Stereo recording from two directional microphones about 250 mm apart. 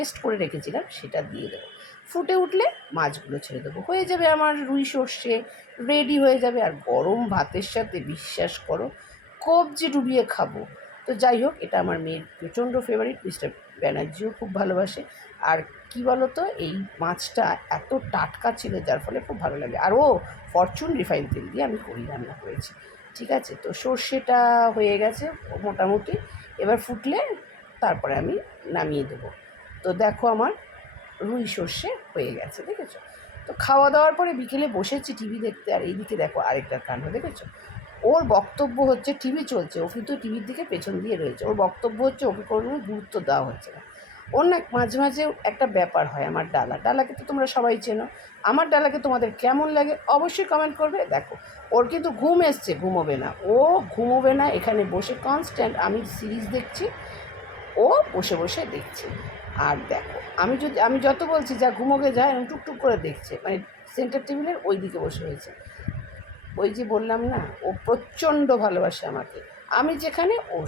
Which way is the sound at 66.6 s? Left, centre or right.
Centre.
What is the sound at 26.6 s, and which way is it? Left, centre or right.
A woman's voice, centre.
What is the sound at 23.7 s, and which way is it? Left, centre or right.
Speech, centre.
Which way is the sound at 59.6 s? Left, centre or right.
Centre.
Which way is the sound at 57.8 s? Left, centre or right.
Centre.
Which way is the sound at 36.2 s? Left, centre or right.
Centre.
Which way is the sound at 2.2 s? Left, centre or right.
Centre.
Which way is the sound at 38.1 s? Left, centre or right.
Centre.